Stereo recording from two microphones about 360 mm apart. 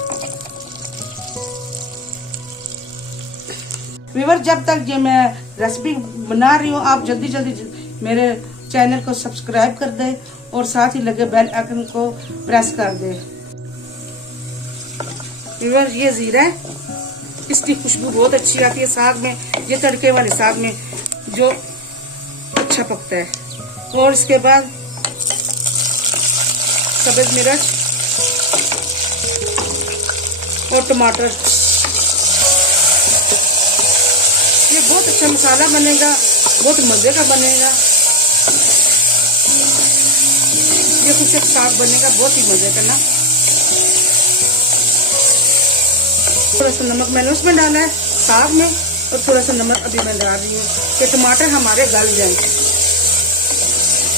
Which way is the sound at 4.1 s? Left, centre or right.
Centre.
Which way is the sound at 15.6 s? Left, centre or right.
Right.